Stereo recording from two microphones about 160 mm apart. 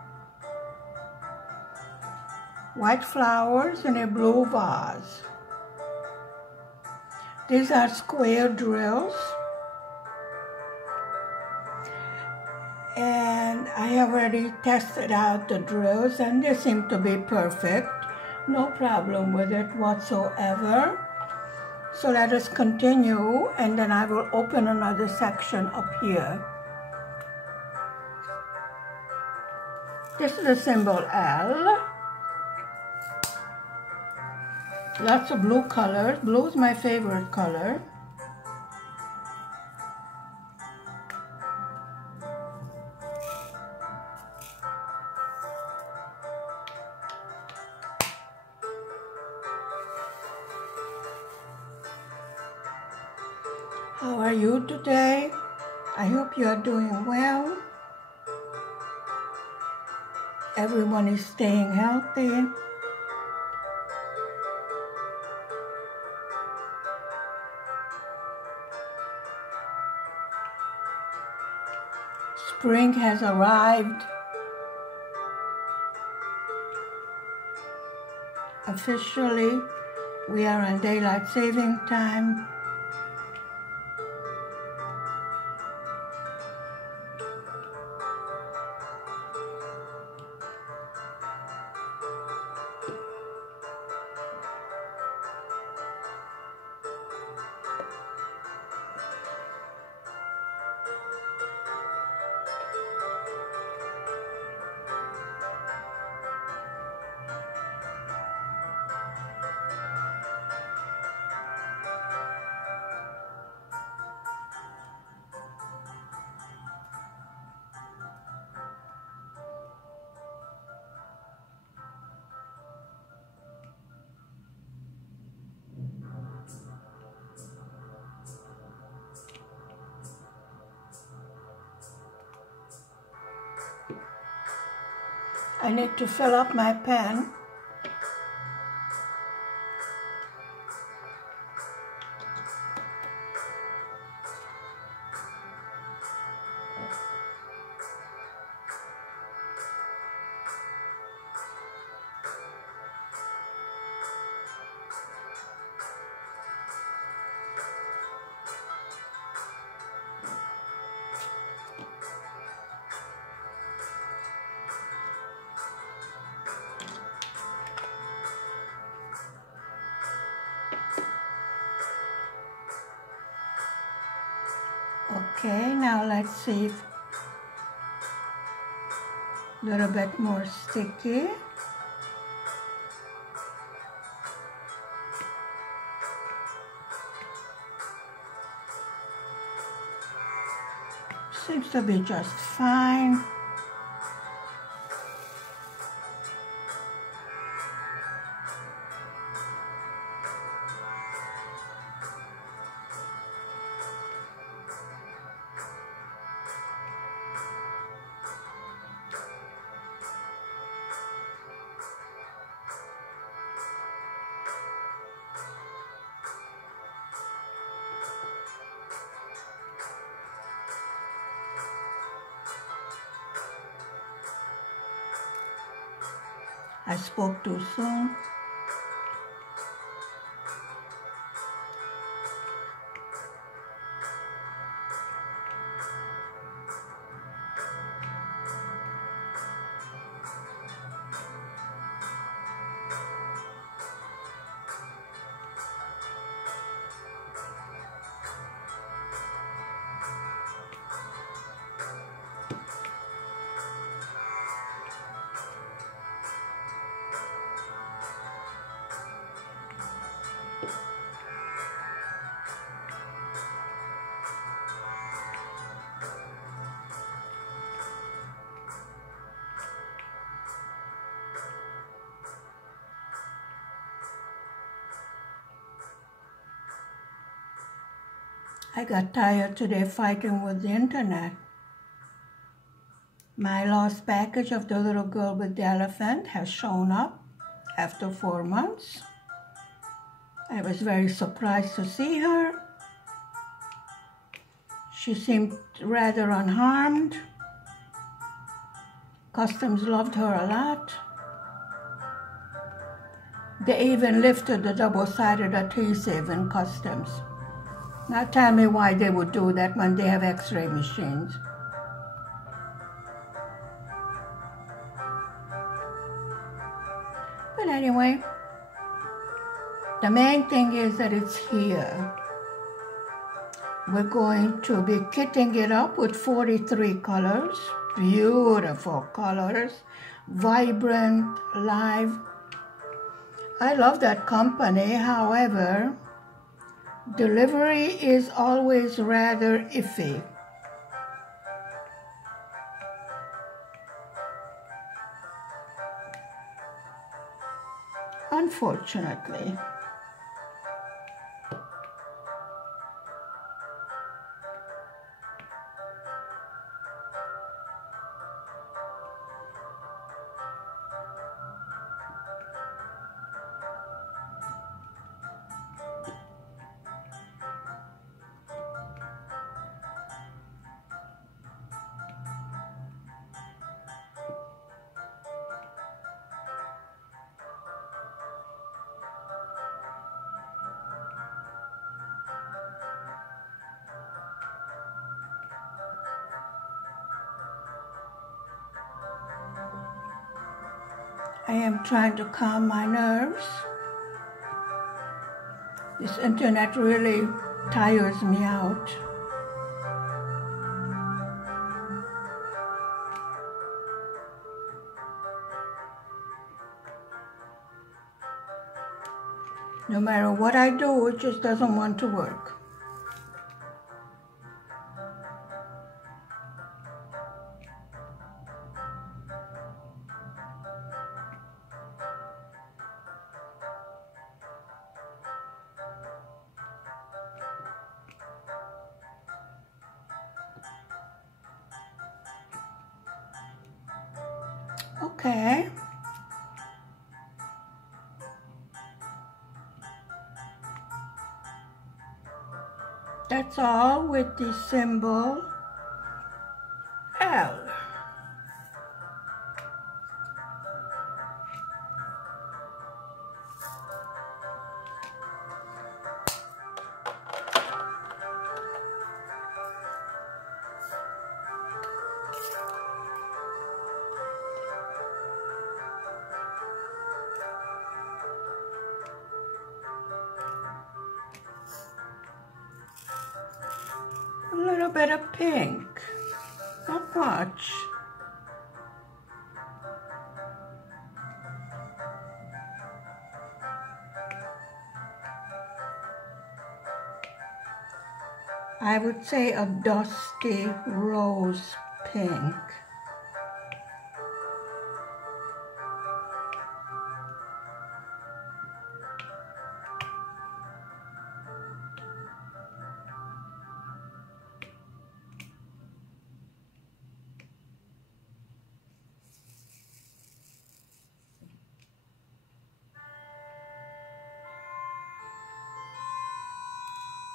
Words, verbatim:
White flowers in a blue vase. These are square drills. And I have already tested out the drills and they seem to be perfect. No problem with it whatsoever. So let us continue, and then I will open another section up here. This is the symbol L. Lots of blue colors. Blue is my favorite color. How are you today? I hope you are doing well. Everyone is staying healthy. Spring has arrived officially. We are on daylight saving time. I need to fill up my pen. Okay, now let's see if a little bit more sticky. Seems to be just fine. I spoke too soon. I got tired today fighting with the internet. My lost package of the little girl with the elephant has shown up after four months. I was very surprised to see her. She seemed rather unharmed. Customs loved her a lot. They even lifted the double-sided adhesive in Customs. Now tell me why they would do that when they have x-ray machines. But anyway, the main thing is that it's here. We're going to be kitting it up with forty-three colors, beautiful colors, vibrant, live. I love that company, however, delivery is always rather iffy. Unfortunately. I am trying to calm my nerves. This internet really tires me out. No matter what I do, it just doesn't want to work. Okay. That's all with the symbol L. A little bit of pink, not much. I would say a dusty rose pink.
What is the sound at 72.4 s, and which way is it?
Music, 30° left (ahead or behind).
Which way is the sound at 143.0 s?
55° left (ahead or behind).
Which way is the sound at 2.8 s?
20° left (ahead or behind).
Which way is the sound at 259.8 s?
55° left (ahead or behind).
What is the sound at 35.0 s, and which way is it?
Speech, 30° left (ahead or behind).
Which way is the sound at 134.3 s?
55° left (ahead or behind).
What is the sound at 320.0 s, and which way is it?
A woman's voice, 20° left (ahead or behind).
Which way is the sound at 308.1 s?
20° left (ahead or behind).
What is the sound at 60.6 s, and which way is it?
A woman's voice, 35° left (ahead or behind).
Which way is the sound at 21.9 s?
20° left (ahead or behind).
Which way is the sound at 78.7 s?
30° left (ahead or behind).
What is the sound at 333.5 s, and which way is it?
A woman's voice, 20° left (ahead or behind).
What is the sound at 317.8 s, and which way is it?
Music, 20° left (ahead or behind).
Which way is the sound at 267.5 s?
55° left (ahead or behind).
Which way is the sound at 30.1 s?
15° left (ahead or behind).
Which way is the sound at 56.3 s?
25° left (ahead or behind).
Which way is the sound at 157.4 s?
55° left (ahead or behind).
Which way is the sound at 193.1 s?
55° left (ahead or behind).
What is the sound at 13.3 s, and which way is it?
Speech, 30° left (ahead or behind).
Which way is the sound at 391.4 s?
25° left (ahead or behind).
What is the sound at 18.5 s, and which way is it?
Speech, 40° left (ahead or behind).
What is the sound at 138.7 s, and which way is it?
Music, 55° left (ahead or behind).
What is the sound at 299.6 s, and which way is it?
Speech, 25° left (ahead or behind).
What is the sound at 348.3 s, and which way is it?
Speech, 20° left (ahead or behind).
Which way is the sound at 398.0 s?
25° left (ahead or behind).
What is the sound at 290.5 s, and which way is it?
Speech, 20° left (ahead or behind).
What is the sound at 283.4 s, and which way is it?
Speech, 25° left (ahead or behind).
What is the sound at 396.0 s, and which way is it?
Speech, 25° left (ahead or behind).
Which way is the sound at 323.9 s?
20° left (ahead or behind).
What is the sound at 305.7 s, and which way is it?
A woman's voice, 20° left (ahead or behind).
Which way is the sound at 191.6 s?
20° left (ahead or behind).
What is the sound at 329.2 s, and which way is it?
A woman's voice, 20° left (ahead or behind).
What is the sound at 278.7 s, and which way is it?
A woman's voice, 20° left (ahead or behind).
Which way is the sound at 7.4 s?
25° left (ahead or behind).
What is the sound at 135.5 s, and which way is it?
A woman's voice, 25° left (ahead or behind).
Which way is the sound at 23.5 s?
20° left (ahead or behind).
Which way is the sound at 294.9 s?
20° left (ahead or behind).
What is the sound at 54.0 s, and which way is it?
A woman's voice, 30° left (ahead or behind).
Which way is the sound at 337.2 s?
20° left (ahead or behind).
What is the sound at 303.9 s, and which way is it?
Speech, 20° left (ahead or behind).